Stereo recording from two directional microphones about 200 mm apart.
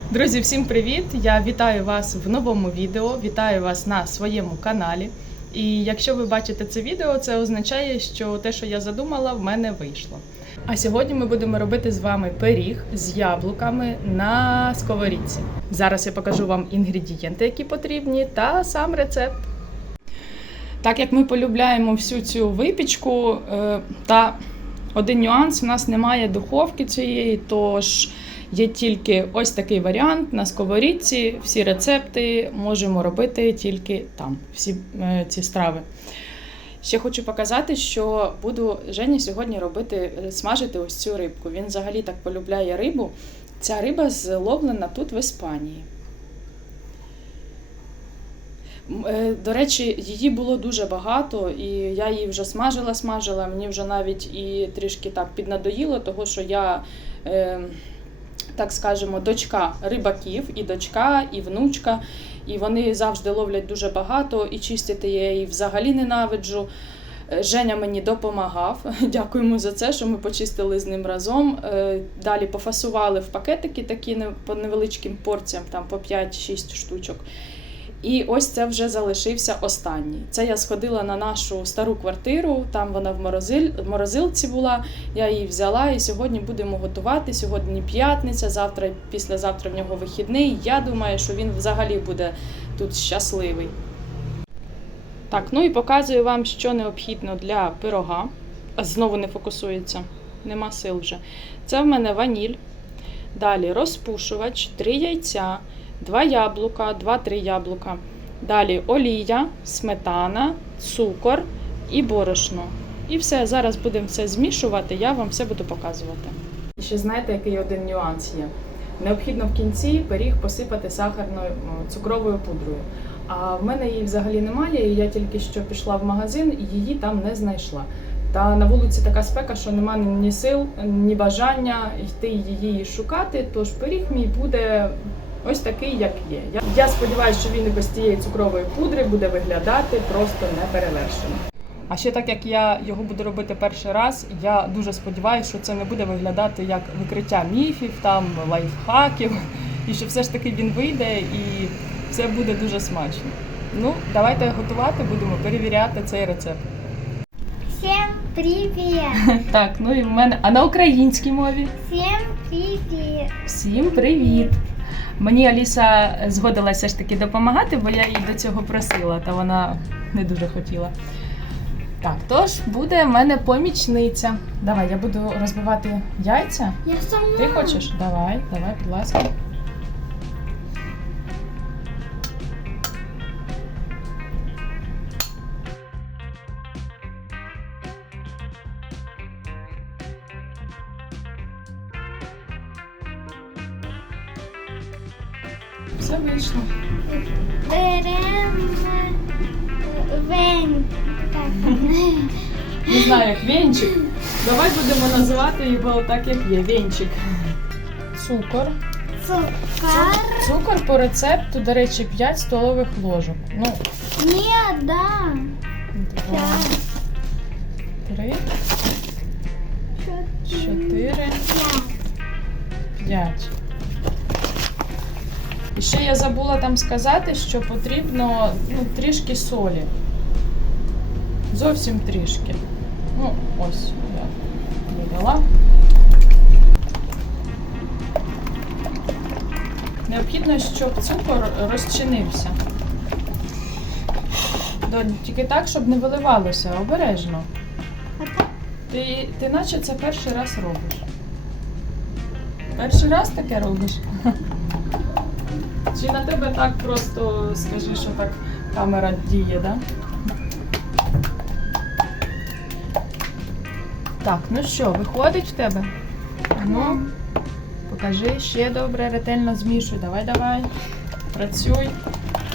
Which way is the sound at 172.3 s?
20° right (ahead or behind).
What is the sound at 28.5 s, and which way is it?
A woman's voice, centre (ahead or behind).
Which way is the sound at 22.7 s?
Centre (ahead or behind).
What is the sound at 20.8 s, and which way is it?
A woman's voice, centre (ahead or behind).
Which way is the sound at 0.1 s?
5° left (ahead or behind).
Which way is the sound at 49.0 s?
Centre (ahead or behind).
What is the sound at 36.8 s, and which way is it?
Speech, centre (ahead or behind).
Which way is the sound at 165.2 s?
20° right (ahead or behind).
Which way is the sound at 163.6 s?
20° right (ahead or behind).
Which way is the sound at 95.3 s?
Centre (ahead or behind).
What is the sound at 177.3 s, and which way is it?
Speech, 20° right (ahead or behind).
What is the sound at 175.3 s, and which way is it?
Speech, centre (ahead or behind).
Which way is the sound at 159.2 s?
20° right (ahead or behind).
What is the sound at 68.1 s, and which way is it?
A woman's voice, 5° right (ahead or behind).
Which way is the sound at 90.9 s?
5° right (ahead or behind).